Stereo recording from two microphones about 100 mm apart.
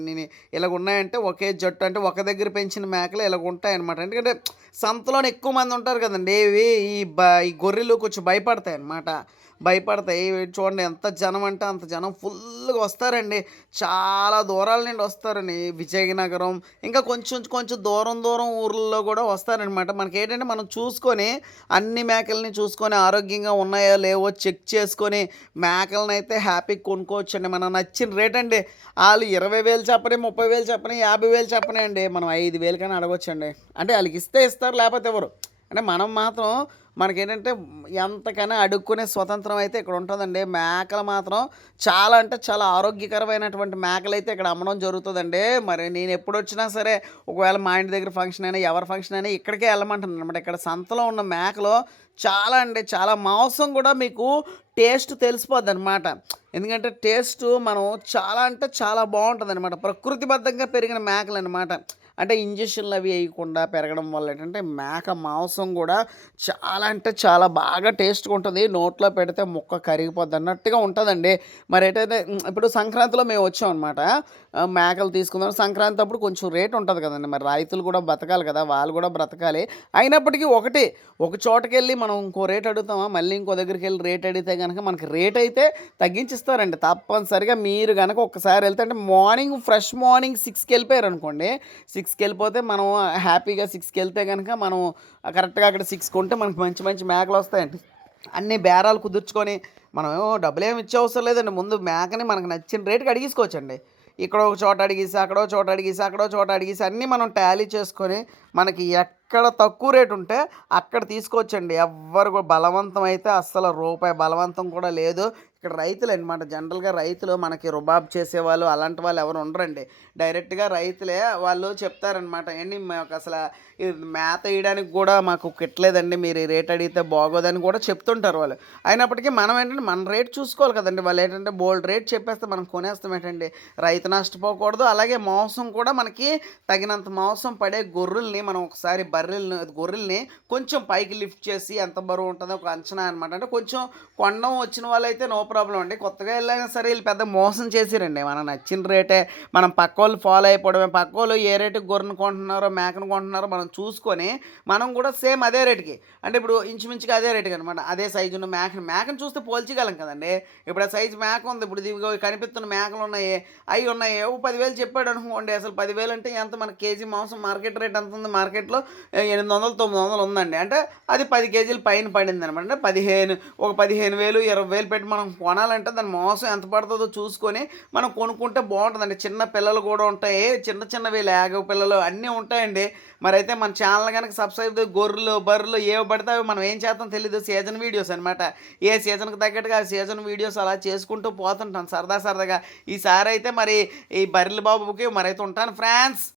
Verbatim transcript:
నేను ఇలాగ ఉన్నాయంటే ఒకే జట్టు అంటే ఒక దగ్గర పెంచిన మేకలు ఇలాగ ఉంటాయన్నమాట. ఎందుకంటే సంతలోనే ఎక్కువ మంది ఉంటారు కదండి, ఇవి ఈ బ ఈ గొర్రెలు కొంచెం భయపడతాయి అన్నమాట. భయపడతాయి. చూడండి ఎంత జనం అంటే అంత జనం ఫుల్గా వస్తారండి. చాలా దూరాల నుండి వస్తారని విజయనగరం ఇంకా కొంచెం కొంచెం దూరం దూరం ఊర్లలో కూడా వస్తారనమాట. మనకి ఏంటంటే మనం చూసుకొని అన్ని మేకల్ని చూసుకొని ఆరోగ్యంగా ఉన్నాయో లేవో చెక్ చేసుకొని మేకలను అయితే హ్యాపీగా కొనుక్కోవచ్చు అండి. మనం నచ్చిన రేట్ అండి. వాళ్ళు ఇరవై వేలు చెప్పని ముప్పై వేలు చెప్పని యాభై వేలు చెప్పని అండి మనం ఐదు వేలు కానీ అడగొచ్చండి. అంటే వాళ్ళకి ఇస్తే ఇస్తారు లేకపోతే ఎవరు. అంటే మనం మాత్రం మనకేంటంటే ఎంతకైనా అడుక్కునే స్వతంత్రం అయితే ఇక్కడ ఉంటుందండి. మేకలు మాత్రం చాలా అంటే చాలా ఆరోగ్యకరమైనటువంటి మేకలు అయితే ఇక్కడ అమ్మడం జరుగుతుందండి. మరి నేను ఎప్పుడు వచ్చినా సరే ఒకవేళ మా ఇంటి దగ్గర ఫంక్షన్ అయినా ఎవరి ఫంక్షన్ అయినా ఇక్కడికే వెళ్ళమంటాను అనమాట. ఇక్కడ సంతలో ఉన్న మేకలు చాలా అండి చాలా మాంసం కూడా మీకు టేస్ట్ తెలిసిపోద్ది అనమాట. ఎందుకంటే టేస్ట్ మనం చాలా అంటే చాలా బాగుంటుంది అనమాట. ప్రకృతిబద్ధంగా పెరిగిన మేకలు అనమాట. అంటే ఇంజక్షన్లు అవి వేయకుండా పెరగడం వల్ల ఏంటంటే మేక మాంసం కూడా చాలా అంటే చాలా బాగా టేస్ట్గా ఉంటుంది. నోట్లో పెడితే ముక్క కరిగిపోద్ది అన్నట్టుగా ఉంటుందండి. మరి ఏంటంటే ఇప్పుడు సంక్రాంతిలో మేము వచ్చాం అనమాట. మేకలు తీసుకుందాం. సంక్రాంతి అప్పుడు కొంచెం రేట్ ఉంటుంది కదండి. మరి రైతులు కూడా బ్రతకాలి కదా, వాళ్ళు కూడా బ్రతకాలి. అయినప్పటికీ ఒకటి ఒక చోటకి వెళ్ళి మనం ఇంకో రేట్ అడుగుతామా, మళ్ళీ ఇంకో దగ్గరికి వెళ్ళి రేట్ అడిగితే కనుక మనకి రేట్ అయితే తగ్గించిస్తారండి తప్పనిసరిగా. మీరు కనుక ఒకసారి వెళ్తే అంటే మార్నింగ్ ఫ్రెష్ మార్నింగ్ సిక్స్కి వెళ్ళిపోయారు అనుకోండి, సిక్స్కి వెళ్ళిపోతే మనం హ్యాపీగా సిక్స్కి వెళ్తే కనుక మనం కరెక్ట్గా అక్కడ సిక్స్కి ఉంటే మనకి మంచి మంచి మేకలు వస్తాయండి. అన్ని బేరాలు కుదుర్చుకొని మనం డబ్బులు ఏమి ఇచ్చే అవసరం లేదండి. ముందు మేకని మనకు నచ్చిన రేటుకి అడిగేసుకోవచ్చండి. ఇక్కడ ఒక చోట అడిగేసి అక్కడో చోట అడిగేసి అక్కడో చోట అడిగేసి అన్నీ మనం టాలీ చేసుకొని మనకి ఎక్కడ తక్కువ రేటు ఉంటే అక్కడ తీసుకోవచ్చండి. ఎవ్వరు కూడా బలవంతం అయితే అస్సలు రూపాయి బలవంతం కూడా లేదు. ఇక్కడ రైతులు అనమాట. జనరల్గా రైతులు మనకి రుబాబ్ చేసేవాళ్ళు అలాంటి వాళ్ళు ఎవరు ఉండరండి. డైరెక్ట్గా రైతులే వాళ్ళు చెప్తారనమాట. ఏంటి మాకు అసలు మేత వేయడానికి కూడా మాకు కిట్టలేదండి, మీరు ఈ రేట్ అడిగితే బాగోదని కూడా చెప్తుంటారు వాళ్ళు. అయినప్పటికీ మనం ఏంటంటే మన రేట్ చూసుకోవాలి కదండి. వాళ్ళు ఏంటంటే బోల్డ్ రేట్ చెప్పేస్తే మనం కొనేస్తాం ఏంటండి. రైతు నష్టపోకూడదు. అలాగే మాంసం కూడా మనకి తగినంత మాంసం పడే గొర్రెల్ని మనం ఒకసారి బర్రెల్ని గొర్రెల్ని కొంచెం పైకి లిఫ్ట్ చేసి ఎంత బరువు ఉంటుందో ఒక అంచనా అనమాట. అంటే కొంచెం కొండం వచ్చిన వాళ్ళైతే నో ప్రాబ్లం అండి. కొత్తగా వెళ్ళైనా సరే వీళ్ళు పెద్ద మోసం చేసిరండి. మనం నచ్చిన రేటే మనం పక్క వాళ్ళు ఫాలో అయిపోవడమే. పక్క వాళ్ళు ఏ రేటుకి గొర్రెను కొంటున్నారో మేకను కొంటున్నారో మనం చూసుకొని మనం కూడా సేమ్ అదే రేటుకి అంటే ఇప్పుడు ఇంచుమించుగా అదే రేటుకి అనమాట. అదే సైజు ఉన్న మేకను మేకను చూస్తే పోల్చగలం కదండి. ఇప్పుడు ఆ సైజు మేక ఉంది, ఇప్పుడు ఇదిగో కనిపిస్తున్న మేకలు ఉన్నాయి, అవి ఉన్నాయి. ఓ పదివేలు చెప్పాడు అనుకోండి. అసలు పదివేలు అంటే ఎంత మన కేజీ మాంసం మార్కెట్ రేట్ ఎంత ఉంది? మార్కెట్లో ఎనిమిది వందలు తొమ్మిది వందలు ఉందండి. అంటే అది పది కేజీలు పైన పడింది అనమాట. అంటే పదిహేను ఒక పదిహేను వేలు ఇరవై వేలు పెట్టి మనం కొనాలంటే దాని మోసం ఎంత పడుతుందో చూసుకొని మనం కొనుక్కుంటే బాగుంటుందండి. చిన్న పిల్లలు కూడా ఉంటాయి, చిన్న చిన్నవి లేగ పిల్లలు అన్నీ ఉంటాయండి. మరి అయితే మన ఛానల్ కనుక సబ్స్క్రైబ్ గొర్రెలు బర్రెలు ఏవి పడితే మనం ఏం చేస్తాం తెలియదు. సీజన్ వీడియోస్ అనమాట. ఏ సీజన్కి తగ్గట్టుగా ఆ సీజన్ వీడియోస్ అలా చేసుకుంటూ పోతుంటాం సరదా సరదాగా. ఈసారి అయితే మరి ఈ బర్రెల బాబుకి మరి అయితే ఉంటాను ఫ్రాన్స్.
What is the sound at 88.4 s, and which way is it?
Speech, 40° left (ahead or behind).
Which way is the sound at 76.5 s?
40° left (ahead or behind).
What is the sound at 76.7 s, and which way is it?
Speech, 60° left (ahead or behind).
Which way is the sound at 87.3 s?
50° left (ahead or behind).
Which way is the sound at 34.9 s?
65° left (ahead or behind).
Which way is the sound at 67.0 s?
5° right (ahead or behind).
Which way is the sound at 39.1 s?
Centre (ahead or behind).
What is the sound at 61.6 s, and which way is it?
Speech, 10° left (ahead or behind).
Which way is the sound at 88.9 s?
90° left.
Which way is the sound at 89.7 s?
70° left (ahead or behind).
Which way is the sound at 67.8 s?
50° left (ahead or behind).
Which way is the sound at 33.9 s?
15° left (ahead or behind).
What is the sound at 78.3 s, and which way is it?
Speech, 50° left (ahead or behind).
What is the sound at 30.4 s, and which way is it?
Speech, 45° left (ahead or behind).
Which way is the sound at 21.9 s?
Centre (ahead or behind).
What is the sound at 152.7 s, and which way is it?
A man's voice, 25° right (ahead or behind).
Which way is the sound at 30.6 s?
90° left.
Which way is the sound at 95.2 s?
25° left (ahead or behind).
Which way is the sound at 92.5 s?
45° left (ahead or behind).